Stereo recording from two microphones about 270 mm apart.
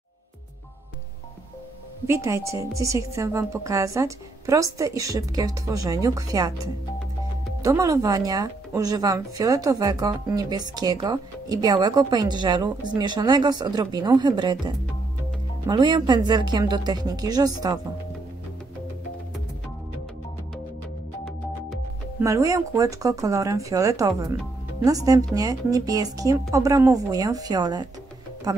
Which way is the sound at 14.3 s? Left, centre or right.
Centre.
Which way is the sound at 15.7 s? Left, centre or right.
Centre.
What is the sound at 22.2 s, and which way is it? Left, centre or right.
Speech, centre.